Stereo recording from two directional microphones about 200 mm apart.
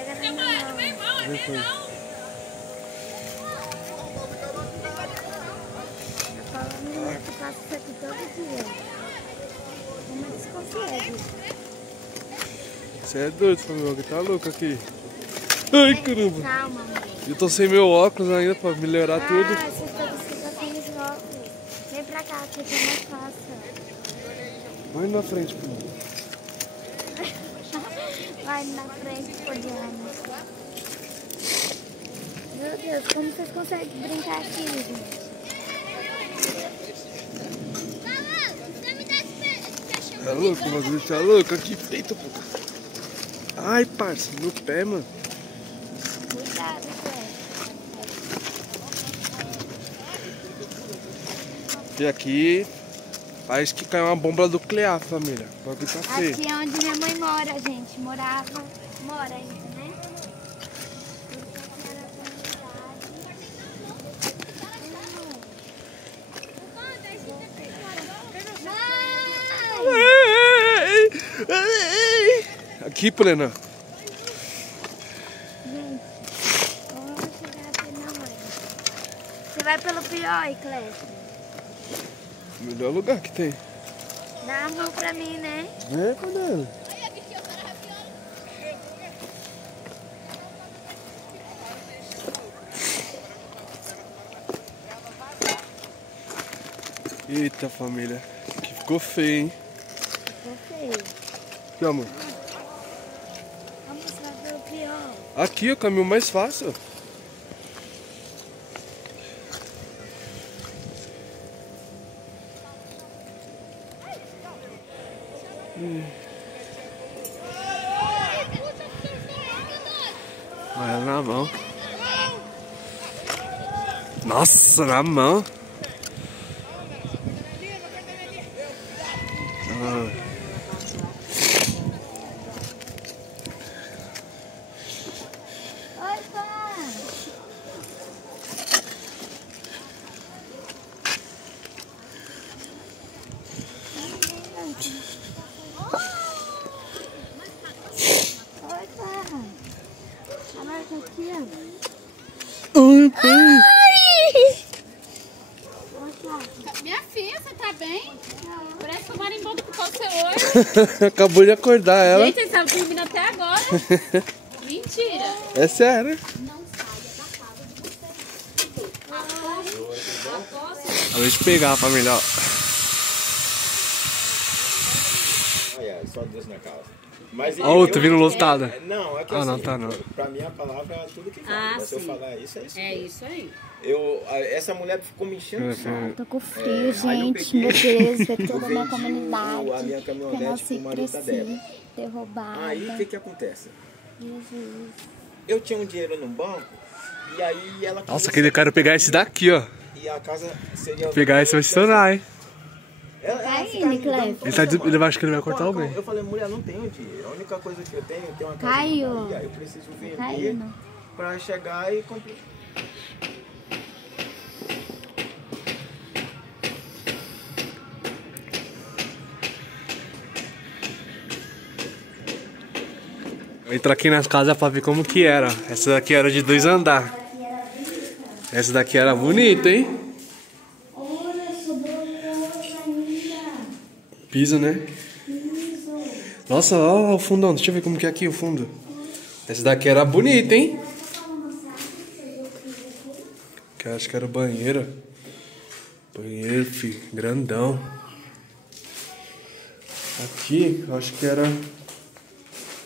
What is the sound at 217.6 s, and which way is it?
Thump, 55° right (ahead or behind).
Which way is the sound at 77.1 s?
10° left (ahead or behind).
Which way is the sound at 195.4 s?
50° right (ahead or behind).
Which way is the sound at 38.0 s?
45° right (ahead or behind).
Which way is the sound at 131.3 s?
25° right (ahead or behind).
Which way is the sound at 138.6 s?
5° right (ahead or behind).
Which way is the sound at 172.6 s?
25° right (ahead or behind).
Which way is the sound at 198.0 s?
10° right (ahead or behind).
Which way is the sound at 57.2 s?
30° right (ahead or behind).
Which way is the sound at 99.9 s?
5° right (ahead or behind).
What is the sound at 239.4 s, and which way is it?
Speech, 20° right (ahead or behind).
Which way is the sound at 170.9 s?
Centre (ahead or behind).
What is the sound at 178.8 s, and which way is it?
A man's voice, 45° right (ahead or behind).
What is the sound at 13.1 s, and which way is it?
Speech, 10° left (ahead or behind).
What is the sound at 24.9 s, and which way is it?
Speech, 25° left (ahead or behind).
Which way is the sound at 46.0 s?
20° right (ahead or behind).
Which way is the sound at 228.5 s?
15° right (ahead or behind).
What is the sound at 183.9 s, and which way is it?
Speech, 45° right (ahead or behind).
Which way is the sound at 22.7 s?
5° left (ahead or behind).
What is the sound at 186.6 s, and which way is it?
Speech, 35° right (ahead or behind).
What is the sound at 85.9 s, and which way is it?
Speech, 20° left (ahead or behind).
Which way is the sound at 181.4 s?
60° right (ahead or behind).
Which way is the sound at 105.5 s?
10° right (ahead or behind).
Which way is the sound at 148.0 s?
30° right (ahead or behind).